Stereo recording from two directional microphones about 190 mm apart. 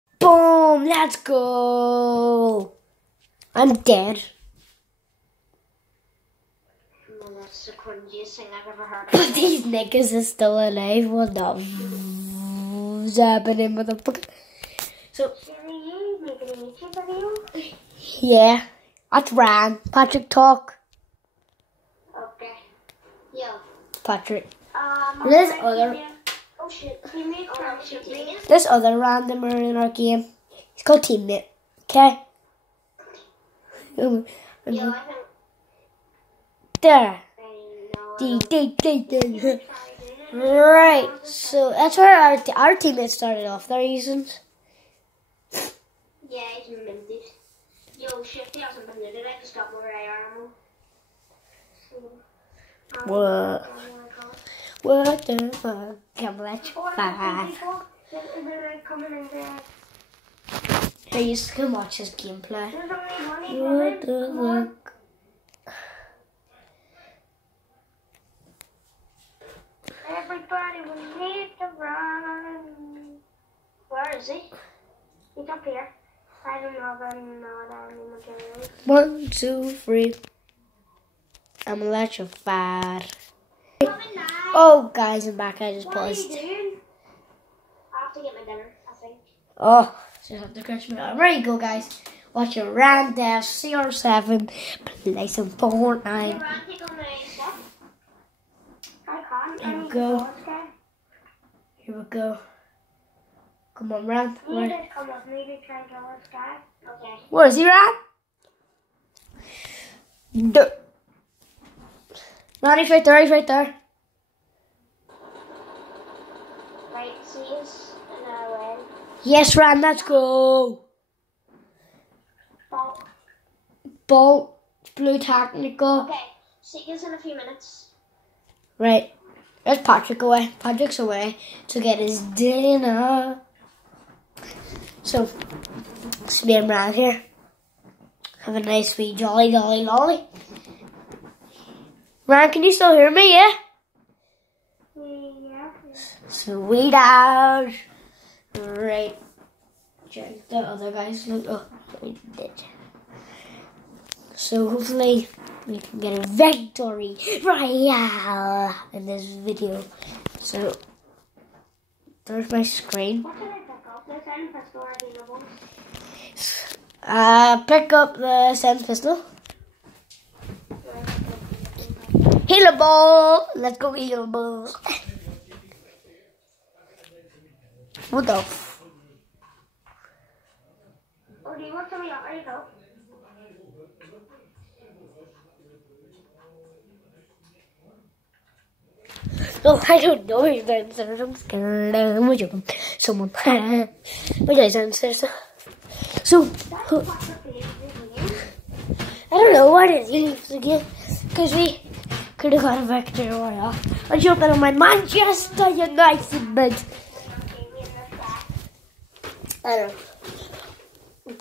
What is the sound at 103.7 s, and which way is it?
A child's voice, 5° left (ahead or behind).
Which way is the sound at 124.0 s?
50° left (ahead or behind).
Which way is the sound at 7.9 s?
15° right (ahead or behind).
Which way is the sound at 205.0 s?
25° left (ahead or behind).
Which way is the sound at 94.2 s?
5° left (ahead or behind).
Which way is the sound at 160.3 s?
40° right (ahead or behind).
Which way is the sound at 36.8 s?
5° left (ahead or behind).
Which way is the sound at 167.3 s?
5° left (ahead or behind).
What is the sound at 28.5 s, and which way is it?
Speech, 5° left (ahead or behind).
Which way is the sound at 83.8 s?
Centre (ahead or behind).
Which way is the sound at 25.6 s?
10° right (ahead or behind).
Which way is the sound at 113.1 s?
10° right (ahead or behind).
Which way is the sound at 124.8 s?
35° left (ahead or behind).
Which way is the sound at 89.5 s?
10° left (ahead or behind).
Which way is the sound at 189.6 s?
5° right (ahead or behind).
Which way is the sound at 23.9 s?
10° left (ahead or behind).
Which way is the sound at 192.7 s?
15° left (ahead or behind).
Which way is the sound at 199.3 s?
20° left (ahead or behind).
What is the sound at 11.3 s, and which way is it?
Speech, 30° left (ahead or behind).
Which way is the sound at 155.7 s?
15° left (ahead or behind).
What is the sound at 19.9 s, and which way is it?
Speech, 15° right (ahead or behind).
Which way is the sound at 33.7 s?
15° left (ahead or behind).